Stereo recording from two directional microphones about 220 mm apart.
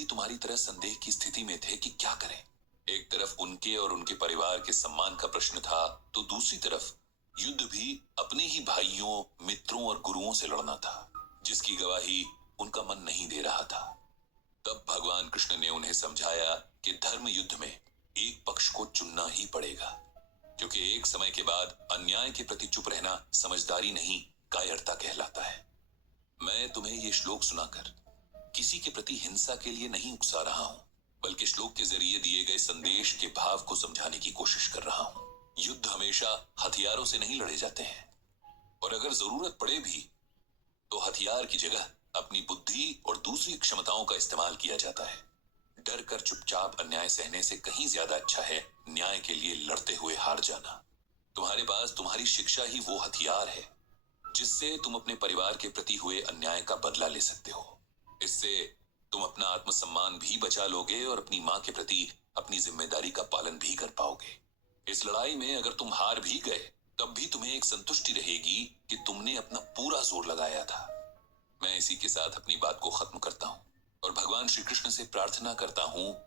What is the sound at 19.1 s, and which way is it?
Music, 25° right (ahead or behind).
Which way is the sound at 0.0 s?
25° right (ahead or behind).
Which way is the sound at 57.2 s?
30° right (ahead or behind).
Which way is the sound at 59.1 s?
25° right (ahead or behind).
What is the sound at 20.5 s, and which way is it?
Speech, 30° right (ahead or behind).